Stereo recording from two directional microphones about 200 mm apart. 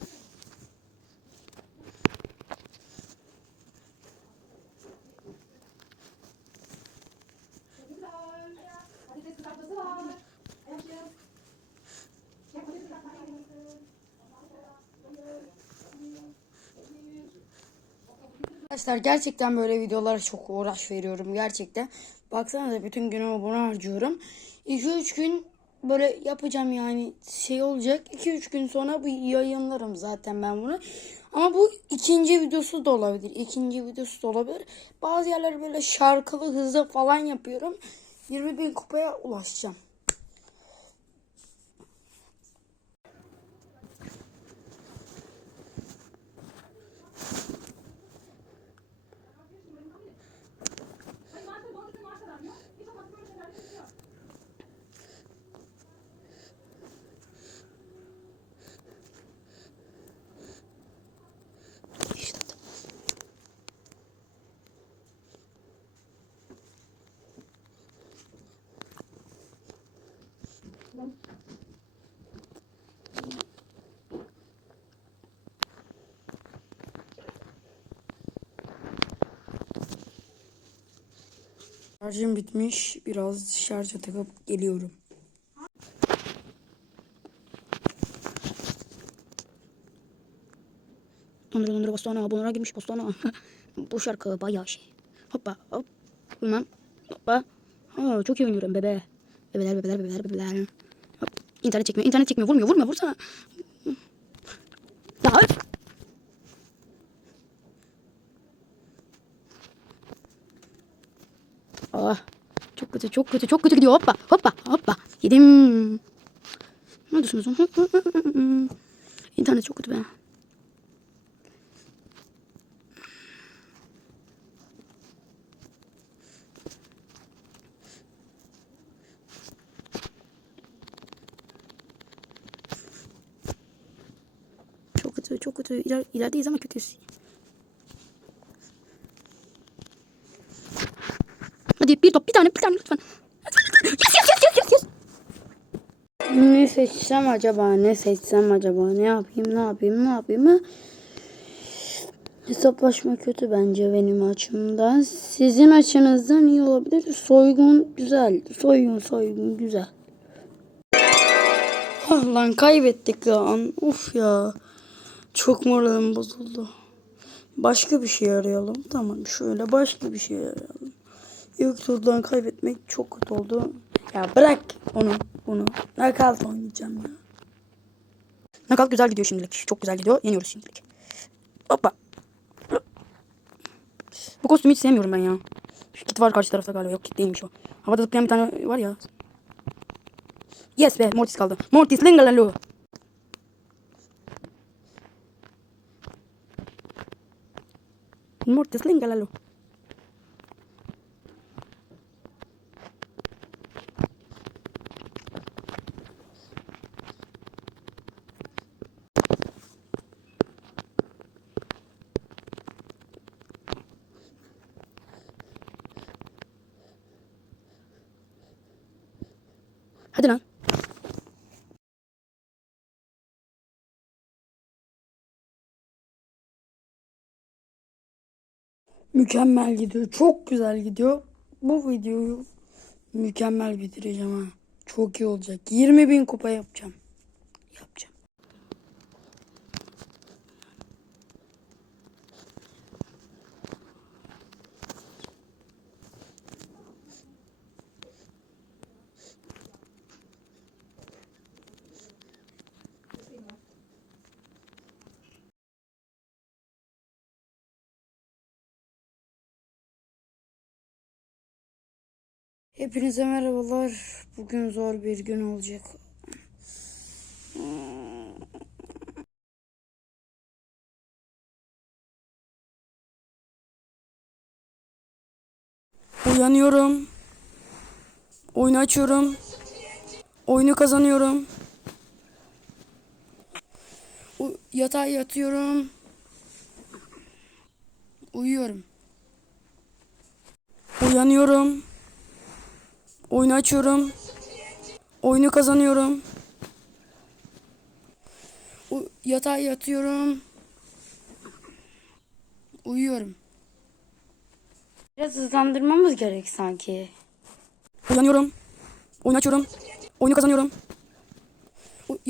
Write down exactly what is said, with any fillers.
Arkadaşlar gerçekten böyle videolara çok uğraş veriyorum gerçekten. Baksanıza bütün günümü buna harcıyorum. iki üç gün böyle yapacağım yani şey olacak. iki üç gün sonra bu yayınlarım zaten ben bunu. Ama bu ikinci videosu da olabilir. İkinci videosu da olabilir. Bazı yerler böyle şarkılı hızlı falan yapıyorum. yirmi bin kupaya ulaşacağım. Şarjım bitmiş. Biraz şarja takıp geliyorum. Dondura dondura postana abonlara girmiş postana. Bu şarkı bayağı şey. Hoppa hop. Bilmem. Hoppa. Ha, çok iyi oynuyorum bebe. Bebeler bebeler bebeler bebeler. Hop. İnternet çekmiyor. İnternet çekmiyor. Vurmuyor. Vurma. Vursana. Ya öf. Ah. Çok kötü. Çok kötü. Çok kötü gidiyor. Hoppa. Hoppa. Hoppa. Yedim. Ne diyorsunuz? İnternet çok kötü be. Çok kötü, çok kötü. İler, ilerideyiz ama kötüyüz. Hadi bir top, bir tane, bir tane lütfen. Yes, yes, yes, yes, yes. Ne seçsem acaba, ne seçsem acaba, ne yapayım, ne yapayım, ne yapayım? Hesaplaşma kötü bence benim açımdan. Sizin açınızdan iyi olabilir. Soygun güzel, soygun, soygun güzel. Ah lan kaybettik lan. Of ya. Çok moralim bozuldu. Başka bir şey arayalım. Tamam, şöyle başka bir şey arayalım. İlk turdan kaybetmek çok kötü oldu. Ya bırak onu bunu. Knockout oynayacağım ya. Knockout güzel gidiyor şimdilik. Çok güzel gidiyor. Yeniyoruz şimdilik. Hoppa. Bu kostümü hiç sevmiyorum ben ya. Şu kit var karşı tarafta galiba. Yok, kit değilmiş o. Havada zıplayan bir tane var ya. Yes be, Mortis kaldı. Mortis Lingalalo. Mortis Lingalalo. Hadi lan. Mükemmel gidiyor. Çok güzel gidiyor. Bu videoyu mükemmel bitireceğim ha. Çok iyi olacak. yirmi bin kupa yapacağım. Yapacağım. Hepinize merhabalar. Bugün zor bir gün olacak. Uyanıyorum. Oyunu açıyorum. Oyunu kazanıyorum. U- yatağa yatıyorum. Uyuyorum. Uyanıyorum. Oyunu açıyorum. Oyunu kazanıyorum. U- yatağa yatıyorum. Uyuyorum. Biraz hızlandırmamız gerek sanki. Uyanıyorum. Oyunu açıyorum. Oyunu kazanıyorum.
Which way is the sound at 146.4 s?
5° left (ahead or behind).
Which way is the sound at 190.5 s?
5° left (ahead or behind).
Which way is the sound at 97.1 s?
5° left (ahead or behind).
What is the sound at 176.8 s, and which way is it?
Speech, 15° right (ahead or behind).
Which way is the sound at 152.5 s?
5° left (ahead or behind).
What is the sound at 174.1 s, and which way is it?
A woman's voice, centre (ahead or behind).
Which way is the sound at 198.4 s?
5° left (ahead or behind).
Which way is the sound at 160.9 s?
60° left (ahead or behind).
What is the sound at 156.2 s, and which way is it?
A woman's voice, centre (ahead or behind).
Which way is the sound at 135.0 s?
10° right (ahead or behind).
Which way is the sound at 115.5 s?
15° left (ahead or behind).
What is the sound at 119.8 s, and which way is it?
Speech, 5° right (ahead or behind).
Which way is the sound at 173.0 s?
10° right (ahead or behind).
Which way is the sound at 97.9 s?
5° left (ahead or behind).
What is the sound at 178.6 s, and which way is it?
Speech, 5° left (ahead or behind).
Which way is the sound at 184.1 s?
Centre (ahead or behind).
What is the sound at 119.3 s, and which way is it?
Speech, 10° left (ahead or behind).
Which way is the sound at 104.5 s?
5° right (ahead or behind).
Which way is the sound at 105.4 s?
25° right (ahead or behind).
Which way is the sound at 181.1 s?
Centre (ahead or behind).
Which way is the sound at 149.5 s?
5° left (ahead or behind).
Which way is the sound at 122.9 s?
Centre (ahead or behind).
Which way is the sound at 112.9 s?
Centre (ahead or behind).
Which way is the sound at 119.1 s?
5° right (ahead or behind).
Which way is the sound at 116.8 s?
Centre (ahead or behind).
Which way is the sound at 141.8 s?
Centre (ahead or behind).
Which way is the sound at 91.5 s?
Centre (ahead or behind).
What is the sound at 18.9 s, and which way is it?
Speech, 15° right (ahead or behind).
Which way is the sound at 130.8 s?
55° left (ahead or behind).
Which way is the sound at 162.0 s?
10° left (ahead or behind).